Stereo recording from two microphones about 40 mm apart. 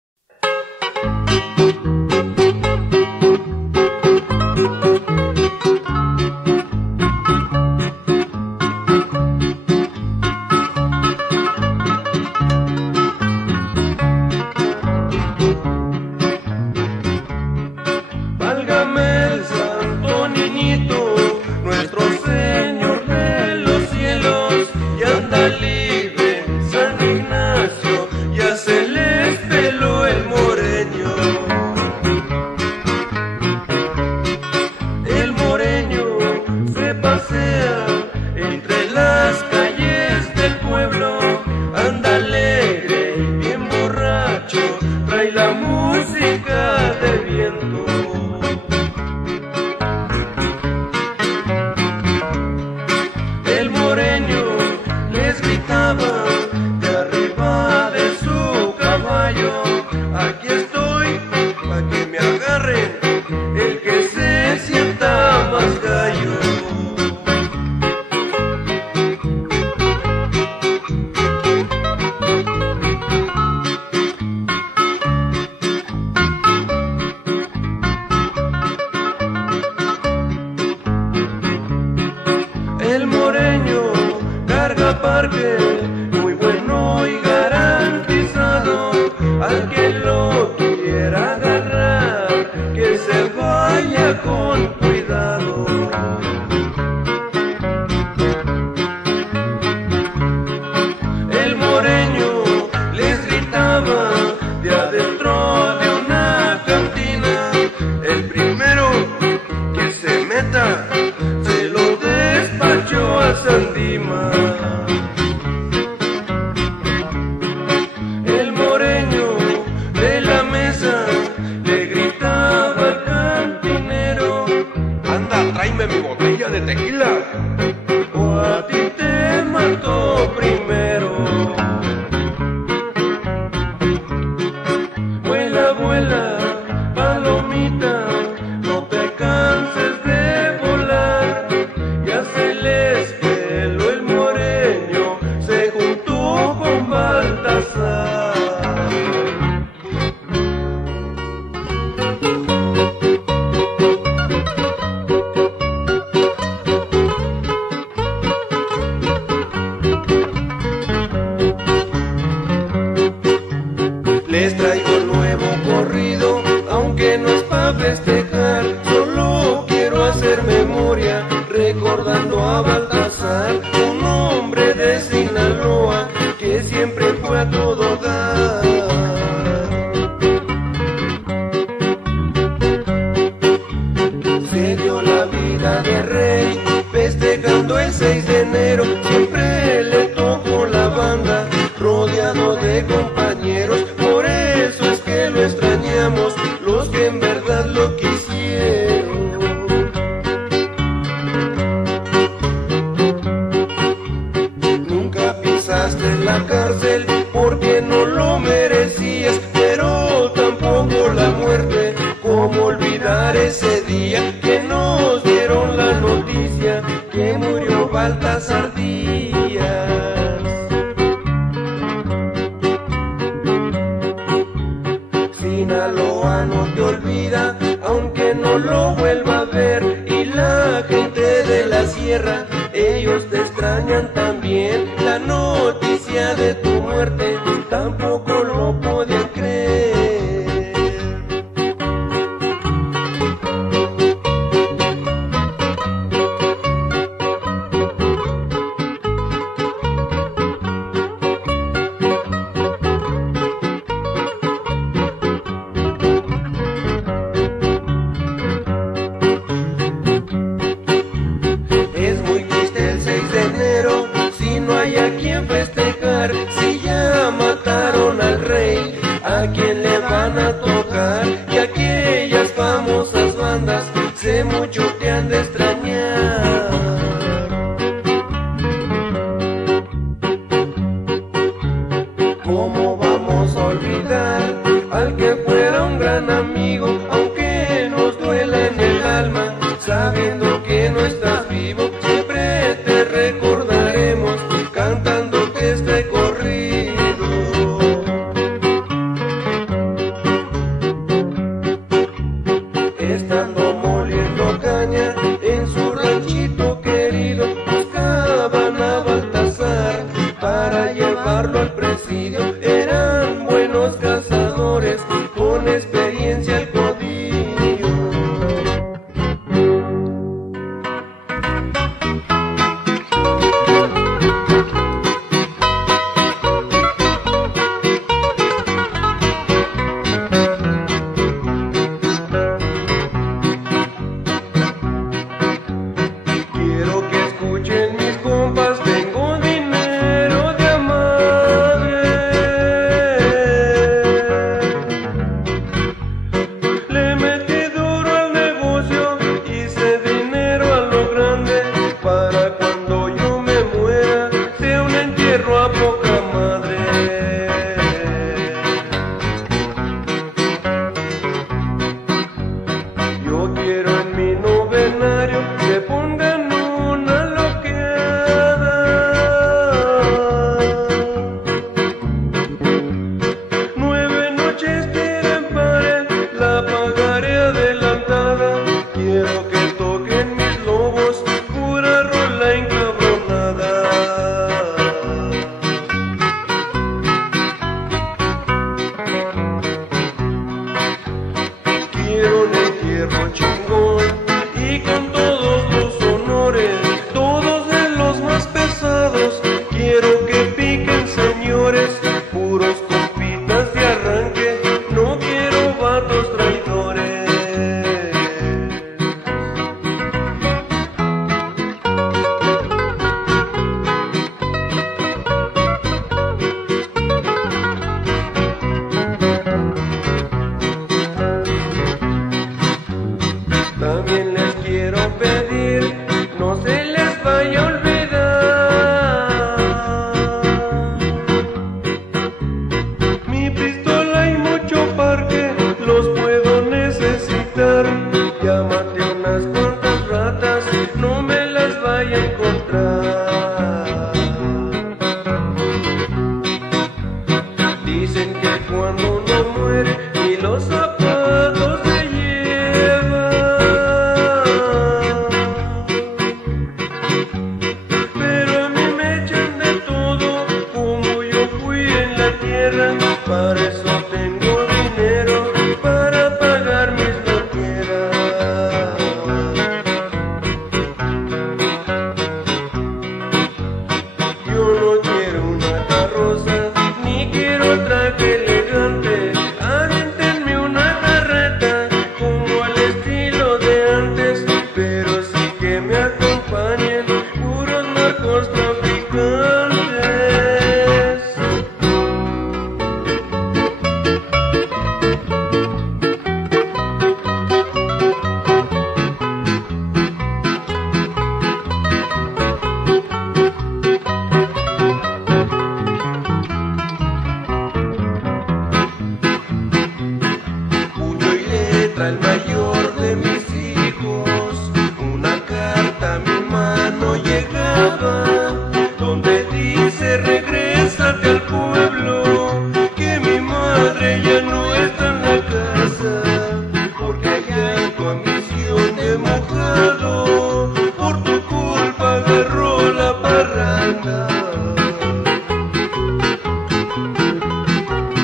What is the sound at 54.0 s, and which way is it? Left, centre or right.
Music, right.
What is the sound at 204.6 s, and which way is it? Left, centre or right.
Music, right.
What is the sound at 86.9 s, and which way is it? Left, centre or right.
Music, right.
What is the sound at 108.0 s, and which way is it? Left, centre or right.
Music, right.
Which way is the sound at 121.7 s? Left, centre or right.
Right.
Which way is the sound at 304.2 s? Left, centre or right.
Right.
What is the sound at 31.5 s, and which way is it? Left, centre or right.
Music, right.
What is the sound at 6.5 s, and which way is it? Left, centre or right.
Music, right.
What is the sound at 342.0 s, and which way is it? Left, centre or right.
Music, centre.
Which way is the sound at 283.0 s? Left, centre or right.
Right.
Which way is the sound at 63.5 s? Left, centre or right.
Right.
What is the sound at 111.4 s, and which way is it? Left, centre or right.
Music, centre.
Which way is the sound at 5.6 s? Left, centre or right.
Centre.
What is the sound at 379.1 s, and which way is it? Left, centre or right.
Music, right.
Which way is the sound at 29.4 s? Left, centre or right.
Right.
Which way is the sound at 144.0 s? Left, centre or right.
Right.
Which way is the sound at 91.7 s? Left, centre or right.
Right.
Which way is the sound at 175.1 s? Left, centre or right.
Right.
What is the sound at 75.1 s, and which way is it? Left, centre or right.
Music, centre.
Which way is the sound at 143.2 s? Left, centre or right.
Right.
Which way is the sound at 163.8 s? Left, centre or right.
Right.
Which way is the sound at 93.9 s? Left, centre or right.
Right.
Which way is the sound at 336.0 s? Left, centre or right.
Right.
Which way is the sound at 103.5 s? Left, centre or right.
Right.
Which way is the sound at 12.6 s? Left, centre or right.
Right.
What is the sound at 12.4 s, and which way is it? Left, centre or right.
Music, centre.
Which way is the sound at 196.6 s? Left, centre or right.
Right.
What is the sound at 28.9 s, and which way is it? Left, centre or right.
Music, right.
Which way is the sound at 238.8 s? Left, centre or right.
Right.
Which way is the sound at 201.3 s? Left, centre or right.
Right.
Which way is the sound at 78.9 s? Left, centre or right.
Right.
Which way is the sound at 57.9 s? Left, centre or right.
Right.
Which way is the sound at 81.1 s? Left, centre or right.
Right.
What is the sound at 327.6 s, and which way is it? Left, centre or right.
Music, right.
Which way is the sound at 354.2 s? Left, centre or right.
Right.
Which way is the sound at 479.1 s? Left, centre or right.
Right.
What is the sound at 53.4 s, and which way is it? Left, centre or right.
Music, right.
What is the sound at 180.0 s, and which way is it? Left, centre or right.
Music, right.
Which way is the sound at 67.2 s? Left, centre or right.
Right.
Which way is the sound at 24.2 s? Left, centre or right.
Right.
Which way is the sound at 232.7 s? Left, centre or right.
Right.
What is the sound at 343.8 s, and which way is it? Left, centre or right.
Music, right.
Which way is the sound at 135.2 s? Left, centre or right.
Right.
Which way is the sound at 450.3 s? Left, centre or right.
Right.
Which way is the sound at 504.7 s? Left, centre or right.
Right.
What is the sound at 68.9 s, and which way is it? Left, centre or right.
Music, right.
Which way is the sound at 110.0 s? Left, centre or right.
Right.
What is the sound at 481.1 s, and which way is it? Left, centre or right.
Music, right.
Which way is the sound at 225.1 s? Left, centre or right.
Right.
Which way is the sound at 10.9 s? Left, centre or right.
Right.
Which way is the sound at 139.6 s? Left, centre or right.
Right.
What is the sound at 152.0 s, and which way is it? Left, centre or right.
Music, right.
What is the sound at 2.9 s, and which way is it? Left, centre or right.
Music, right.